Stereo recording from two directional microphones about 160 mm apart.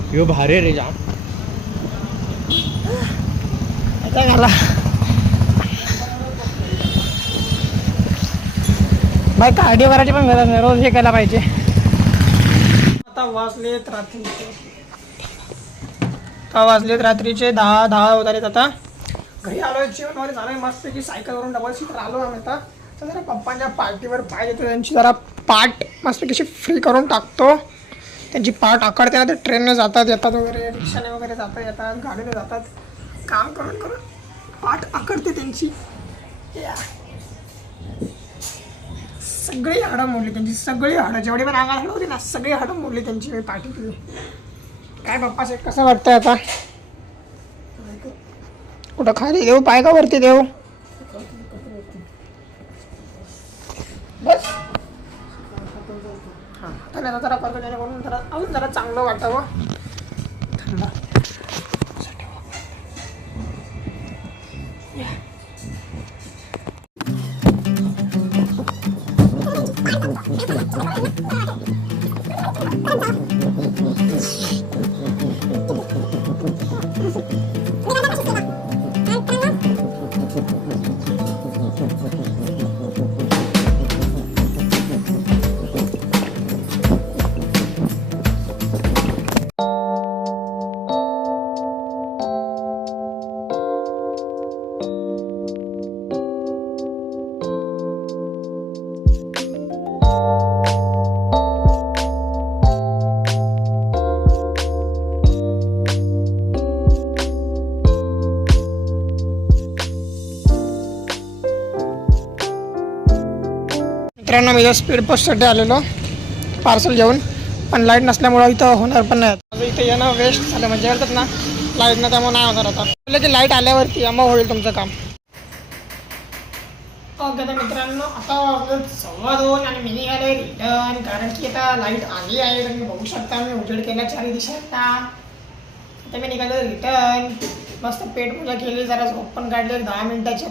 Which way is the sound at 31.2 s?
15° left (ahead or behind).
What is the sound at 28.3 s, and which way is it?
Speech, 25° right (ahead or behind).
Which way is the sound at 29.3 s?
Centre (ahead or behind).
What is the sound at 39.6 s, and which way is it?
A woman's voice, 10° left (ahead or behind).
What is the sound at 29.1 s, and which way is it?
Speech, 15° right (ahead or behind).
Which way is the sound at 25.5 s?
5° left (ahead or behind).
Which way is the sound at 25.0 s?
25° left (ahead or behind).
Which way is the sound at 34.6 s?
5° left (ahead or behind).